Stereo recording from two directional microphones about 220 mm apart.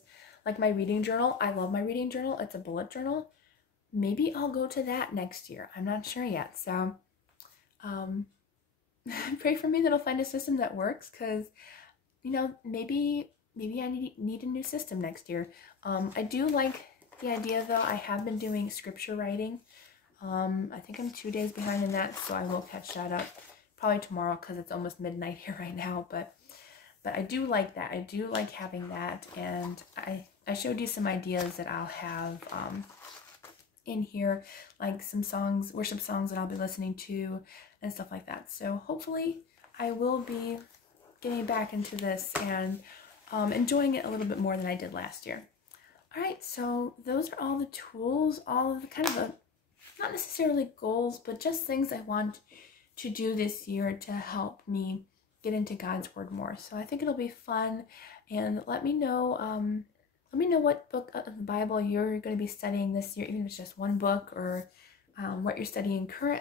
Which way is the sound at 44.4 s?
45° left (ahead or behind).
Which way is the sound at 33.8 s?
45° left (ahead or behind).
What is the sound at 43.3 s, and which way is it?
Speech, 45° left (ahead or behind).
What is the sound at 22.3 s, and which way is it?
Speech, 40° left (ahead or behind).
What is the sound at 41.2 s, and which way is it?
Speech, 45° left (ahead or behind).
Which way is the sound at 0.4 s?
50° left (ahead or behind).